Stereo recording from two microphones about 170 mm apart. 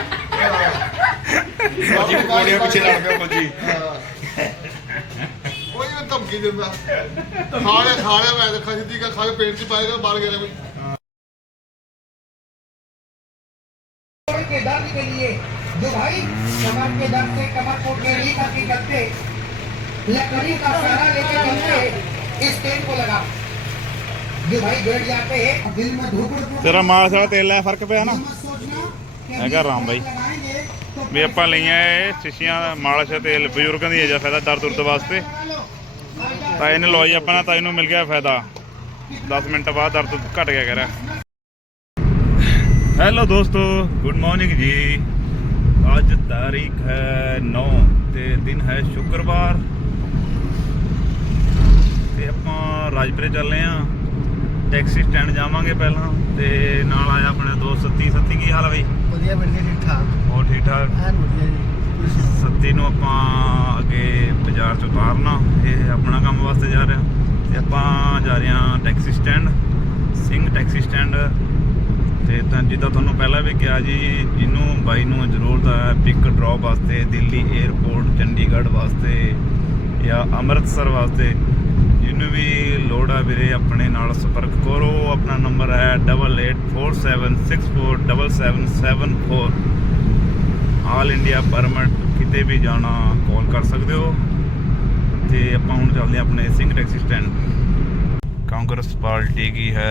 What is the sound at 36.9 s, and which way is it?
A man's voice, 35° right (ahead or behind).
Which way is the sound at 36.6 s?
20° right (ahead or behind).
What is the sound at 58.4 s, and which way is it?
Speech, 15° left (ahead or behind).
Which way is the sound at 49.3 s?
10° left (ahead or behind).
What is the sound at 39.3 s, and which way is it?
Speech, 15° right (ahead or behind).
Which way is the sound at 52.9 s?
10° left (ahead or behind).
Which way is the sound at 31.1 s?
5° right (ahead or behind).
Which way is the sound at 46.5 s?
10° left (ahead or behind).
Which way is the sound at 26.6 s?
40° right (ahead or behind).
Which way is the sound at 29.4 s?
40° right (ahead or behind).